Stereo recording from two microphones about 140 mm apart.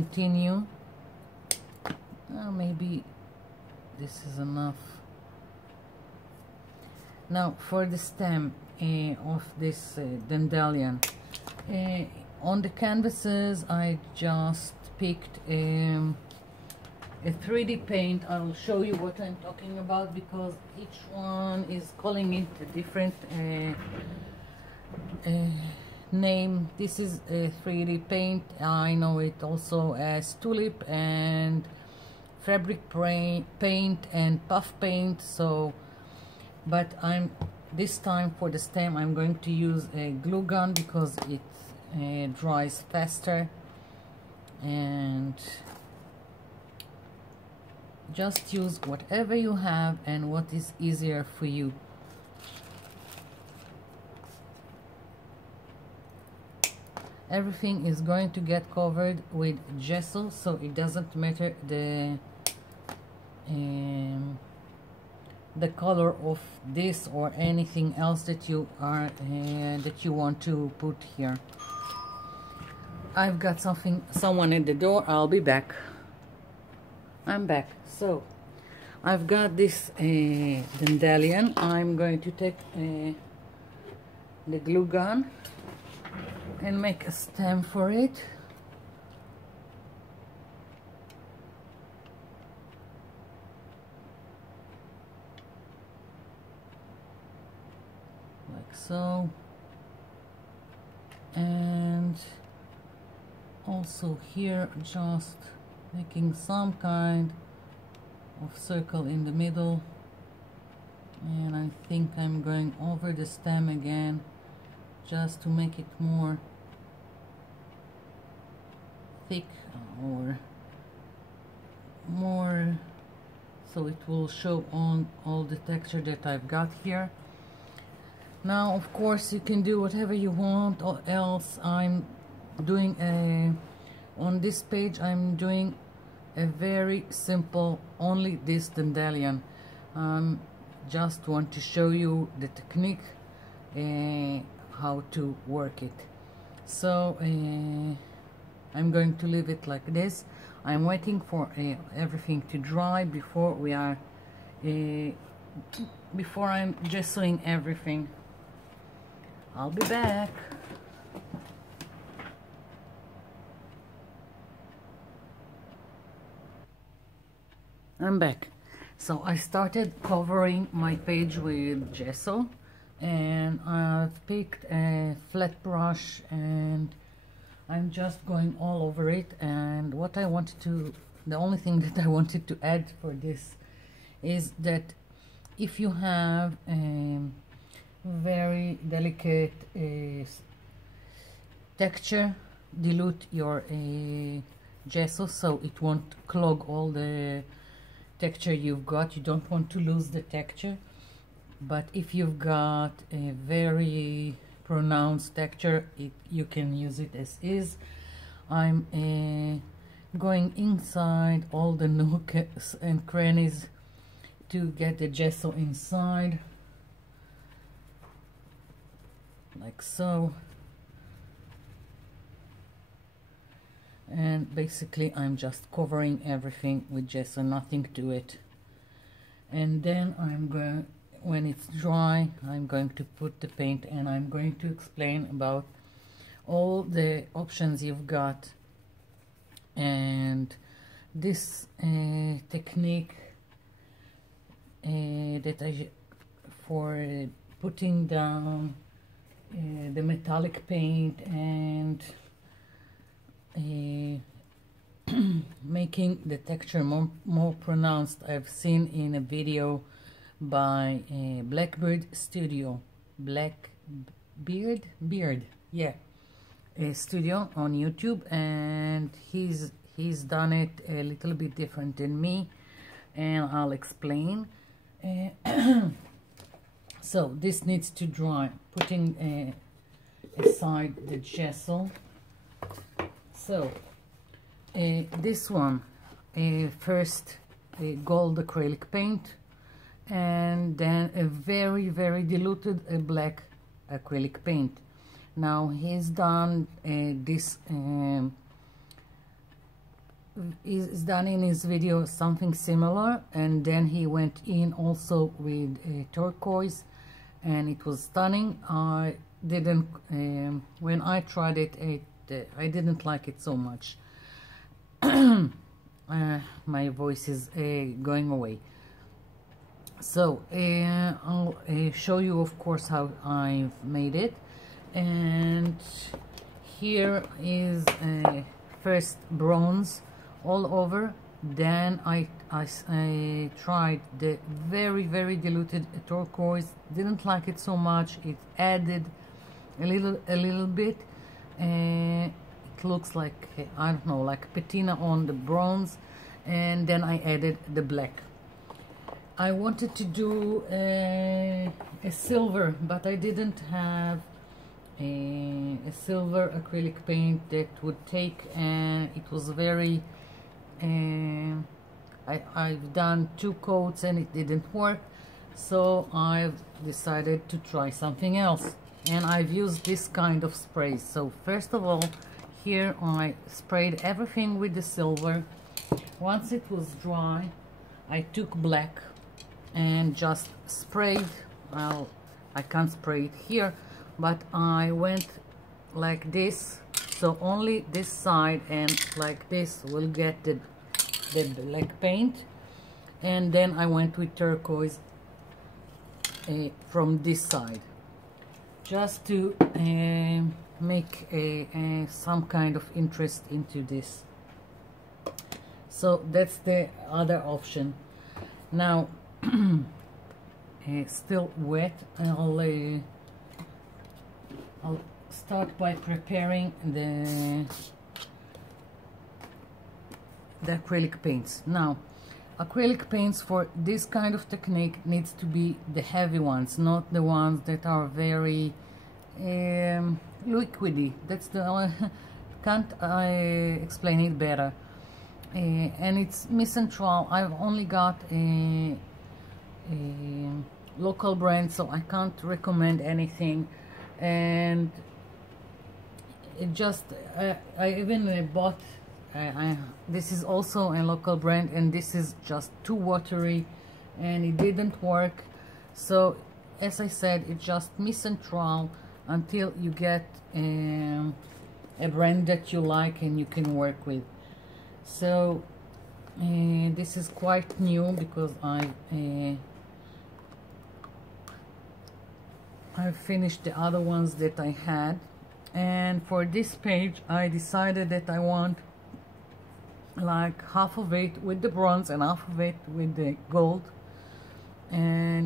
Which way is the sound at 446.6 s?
35° right (ahead or behind).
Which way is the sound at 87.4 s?
30° right (ahead or behind).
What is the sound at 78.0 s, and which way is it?
Speech, 40° left (ahead or behind).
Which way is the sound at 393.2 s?
30° right (ahead or behind).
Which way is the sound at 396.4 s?
30° right (ahead or behind).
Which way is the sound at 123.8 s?
35° right (ahead or behind).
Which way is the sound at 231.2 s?
40° right (ahead or behind).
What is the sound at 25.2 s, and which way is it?
Speech, 30° right (ahead or behind).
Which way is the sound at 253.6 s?
35° right (ahead or behind).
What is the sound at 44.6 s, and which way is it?
Speech, 30° right (ahead or behind).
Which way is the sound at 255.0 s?
40° right (ahead or behind).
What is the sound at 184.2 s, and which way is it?
Speech, 35° right (ahead or behind).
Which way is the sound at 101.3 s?
35° right (ahead or behind).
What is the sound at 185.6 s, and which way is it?
Speech, 35° right (ahead or behind).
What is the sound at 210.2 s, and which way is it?
Speech, 30° right (ahead or behind).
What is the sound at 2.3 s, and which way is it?
Speech, 30° right (ahead or behind).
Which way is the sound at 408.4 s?
30° right (ahead or behind).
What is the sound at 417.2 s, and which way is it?
A woman's voice, 25° right (ahead or behind).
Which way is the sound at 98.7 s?
35° right (ahead or behind).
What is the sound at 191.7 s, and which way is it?
Speech, 30° right (ahead or behind).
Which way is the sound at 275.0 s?
50° right (ahead or behind).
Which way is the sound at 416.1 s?
55° right (ahead or behind).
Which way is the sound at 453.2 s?
35° right (ahead or behind).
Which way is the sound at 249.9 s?
55° right (ahead or behind).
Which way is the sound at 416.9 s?
35° right (ahead or behind).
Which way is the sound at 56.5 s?
30° right (ahead or behind).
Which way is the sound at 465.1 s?
40° right (ahead or behind).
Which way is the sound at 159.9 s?
10° left (ahead or behind).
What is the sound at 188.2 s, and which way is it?
Speech, 50° right (ahead or behind).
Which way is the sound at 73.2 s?
25° right (ahead or behind).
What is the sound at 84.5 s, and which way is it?
Speech, 30° left (ahead or behind).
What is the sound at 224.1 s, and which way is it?
Speech, 35° right (ahead or behind).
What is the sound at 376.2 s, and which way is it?
Speech, 55° right (ahead or behind).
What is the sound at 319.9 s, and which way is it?
Speech, 25° right (ahead or behind).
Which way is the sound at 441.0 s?
30° right (ahead or behind).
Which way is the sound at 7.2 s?
25° right (ahead or behind).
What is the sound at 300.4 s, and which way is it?
Speech, 25° right (ahead or behind).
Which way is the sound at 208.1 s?
30° right (ahead or behind).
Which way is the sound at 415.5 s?
60° right (ahead or behind).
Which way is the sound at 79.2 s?
50° right (ahead or behind).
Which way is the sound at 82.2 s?
40° left (ahead or behind).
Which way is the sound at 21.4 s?
25° left (ahead or behind).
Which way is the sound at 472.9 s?
20° right (ahead or behind).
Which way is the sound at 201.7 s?
30° right (ahead or behind).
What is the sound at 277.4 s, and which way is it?
Speech, 40° right (ahead or behind).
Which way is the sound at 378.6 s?
35° right (ahead or behind).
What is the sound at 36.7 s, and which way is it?
Speech, 35° right (ahead or behind).